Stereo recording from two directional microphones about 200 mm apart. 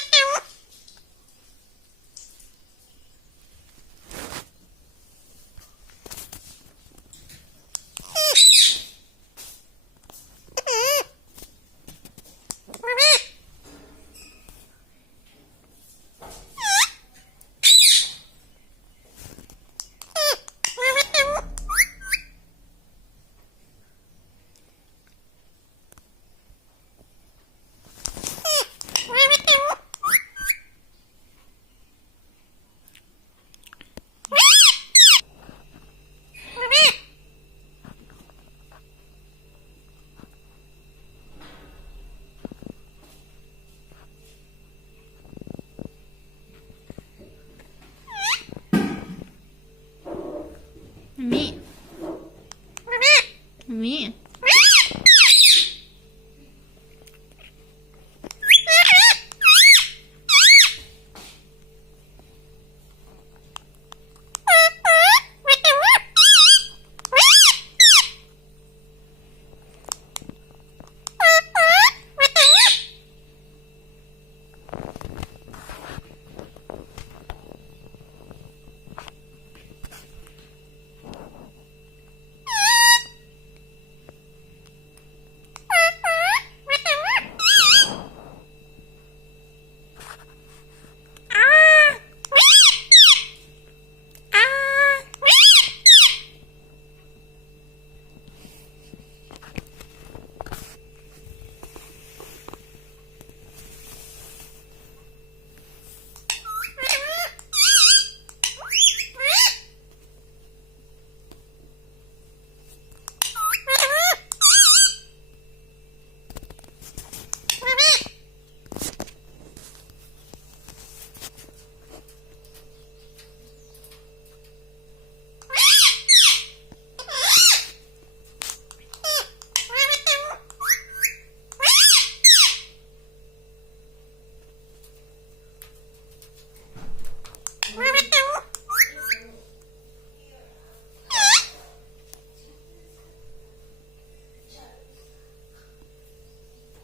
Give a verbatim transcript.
Me. Me.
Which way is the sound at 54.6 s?
45° right (ahead or behind).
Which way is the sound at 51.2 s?
Centre (ahead or behind).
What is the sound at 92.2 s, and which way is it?
Cat, 20° right (ahead or behind).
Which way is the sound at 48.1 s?
30° right (ahead or behind).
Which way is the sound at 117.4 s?
20° right (ahead or behind).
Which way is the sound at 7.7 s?
20° right (ahead or behind).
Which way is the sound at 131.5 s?
10° right (ahead or behind).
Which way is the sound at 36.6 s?
35° right (ahead or behind).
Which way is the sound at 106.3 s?
15° right (ahead or behind).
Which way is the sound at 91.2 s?
5° left (ahead or behind).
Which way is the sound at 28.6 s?
20° right (ahead or behind).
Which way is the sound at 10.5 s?
40° left (ahead or behind).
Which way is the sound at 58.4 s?
35° right (ahead or behind).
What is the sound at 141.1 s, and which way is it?
Squeak, 5° right (ahead or behind).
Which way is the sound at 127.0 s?
20° right (ahead or behind).